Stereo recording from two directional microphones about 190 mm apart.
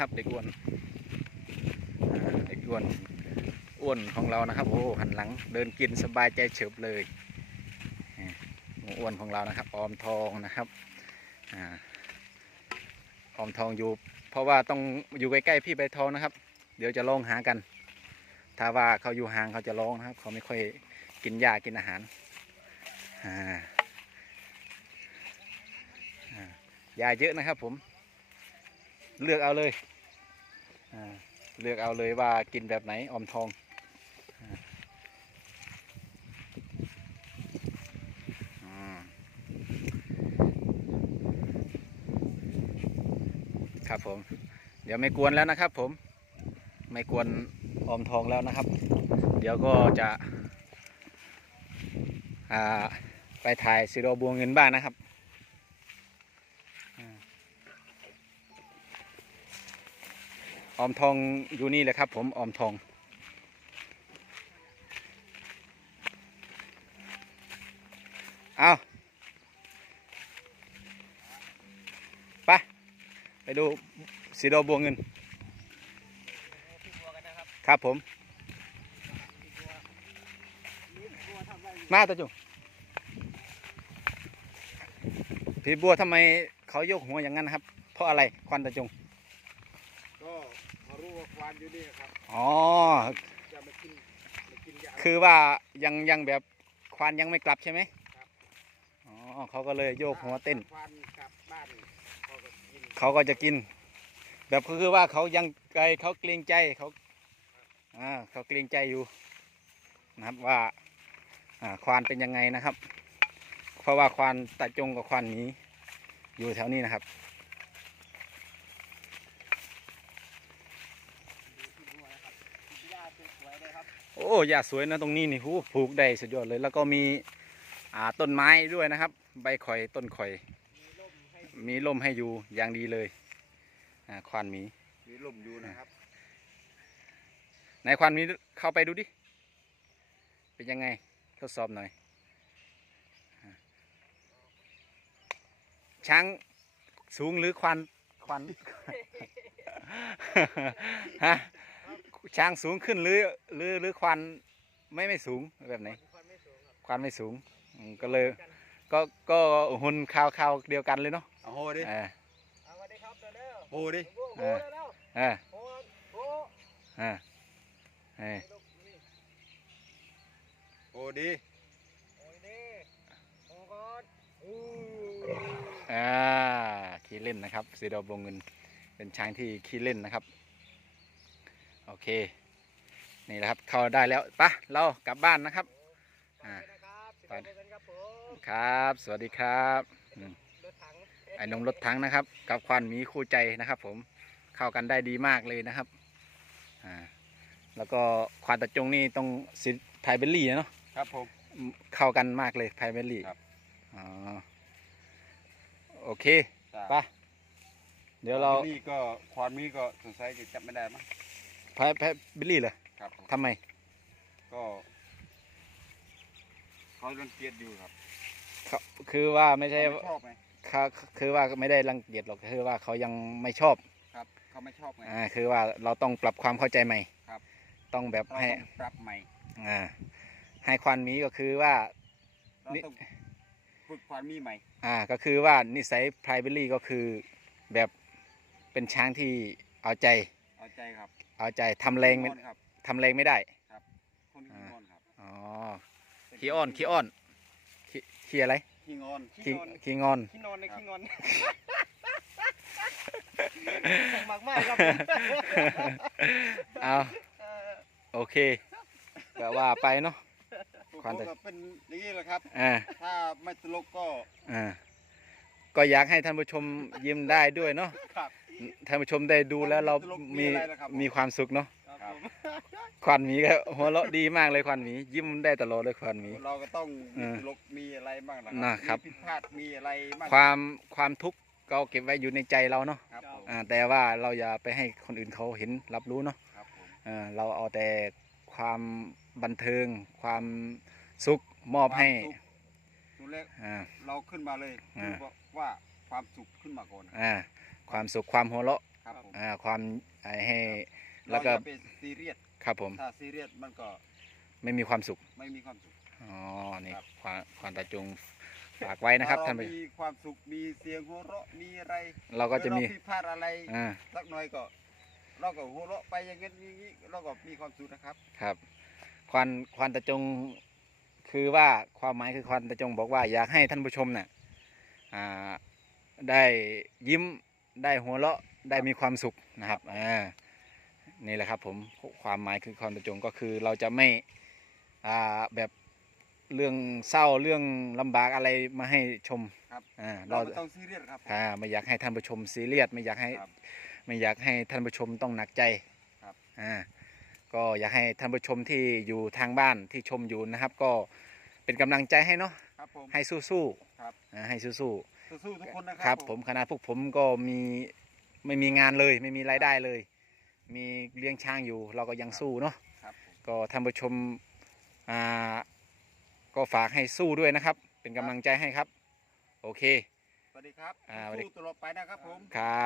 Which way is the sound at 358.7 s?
15° right (ahead or behind).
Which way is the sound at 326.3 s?
10° right (ahead or behind).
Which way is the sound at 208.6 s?
10° right (ahead or behind).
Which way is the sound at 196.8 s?
5° right (ahead or behind).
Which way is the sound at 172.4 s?
Centre (ahead or behind).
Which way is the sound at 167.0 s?
10° right (ahead or behind).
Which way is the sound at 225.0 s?
15° right (ahead or behind).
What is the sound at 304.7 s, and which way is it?
Speech, 10° right (ahead or behind).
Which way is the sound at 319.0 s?
5° right (ahead or behind).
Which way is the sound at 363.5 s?
15° right (ahead or behind).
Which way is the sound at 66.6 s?
10° right (ahead or behind).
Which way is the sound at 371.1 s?
5° right (ahead or behind).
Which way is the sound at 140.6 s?
10° right (ahead or behind).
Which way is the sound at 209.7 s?
5° right (ahead or behind).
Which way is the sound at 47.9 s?
10° left (ahead or behind).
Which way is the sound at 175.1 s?
10° right (ahead or behind).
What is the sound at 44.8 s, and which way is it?
Speech, 10° right (ahead or behind).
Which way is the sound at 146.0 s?
10° right (ahead or behind).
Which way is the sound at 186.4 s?
Centre (ahead or behind).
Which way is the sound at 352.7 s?
5° left (ahead or behind).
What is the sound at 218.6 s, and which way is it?
Speech, 15° right (ahead or behind).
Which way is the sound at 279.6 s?
5° left (ahead or behind).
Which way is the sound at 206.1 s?
10° right (ahead or behind).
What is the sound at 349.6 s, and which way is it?
Speech, 10° right (ahead or behind).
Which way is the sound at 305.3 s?
10° left (ahead or behind).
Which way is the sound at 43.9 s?
10° right (ahead or behind).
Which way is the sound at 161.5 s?
30° right (ahead or behind).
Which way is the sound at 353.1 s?
15° right (ahead or behind).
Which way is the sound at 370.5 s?
5° left (ahead or behind).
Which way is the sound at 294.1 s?
10° left (ahead or behind).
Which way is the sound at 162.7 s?
10° right (ahead or behind).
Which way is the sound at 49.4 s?
5° right (ahead or behind).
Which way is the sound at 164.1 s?
10° right (ahead or behind).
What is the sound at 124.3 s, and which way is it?
Speech, 10° right (ahead or behind).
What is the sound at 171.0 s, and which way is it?
Speech, 30° right (ahead or behind).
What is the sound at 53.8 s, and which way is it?
Speech, 15° left (ahead or behind).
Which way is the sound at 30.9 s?
20° right (ahead or behind).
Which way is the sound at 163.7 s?
30° right (ahead or behind).